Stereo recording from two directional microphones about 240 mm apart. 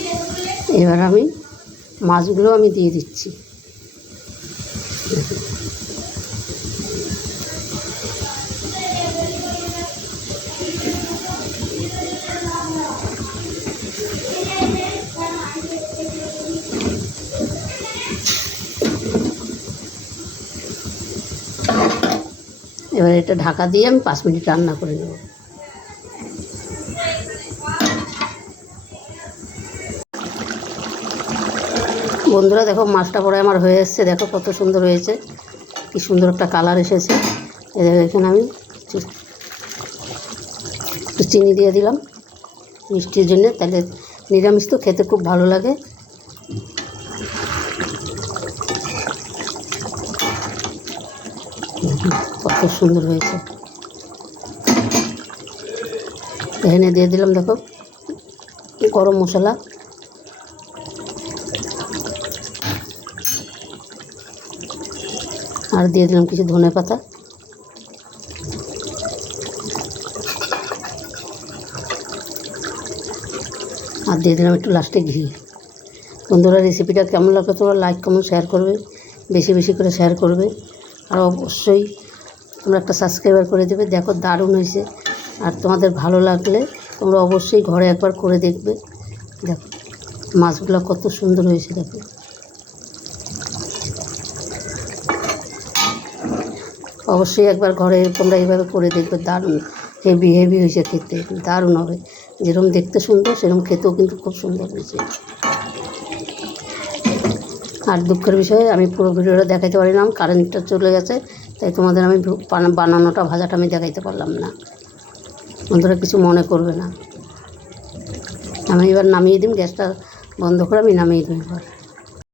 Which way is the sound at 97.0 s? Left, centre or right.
Centre.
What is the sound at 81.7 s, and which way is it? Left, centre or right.
Speech, centre.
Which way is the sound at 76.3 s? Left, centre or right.
Centre.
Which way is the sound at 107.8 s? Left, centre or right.
Centre.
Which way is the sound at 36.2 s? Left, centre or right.
Centre.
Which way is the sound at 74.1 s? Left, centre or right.
Centre.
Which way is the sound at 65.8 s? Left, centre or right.
Centre.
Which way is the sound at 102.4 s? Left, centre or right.
Centre.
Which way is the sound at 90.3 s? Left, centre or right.
Centre.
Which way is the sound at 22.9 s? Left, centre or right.
Centre.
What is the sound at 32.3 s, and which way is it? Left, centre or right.
Speech, centre.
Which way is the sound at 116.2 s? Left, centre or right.
Centre.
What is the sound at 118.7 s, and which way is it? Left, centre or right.
A woman's voice, centre.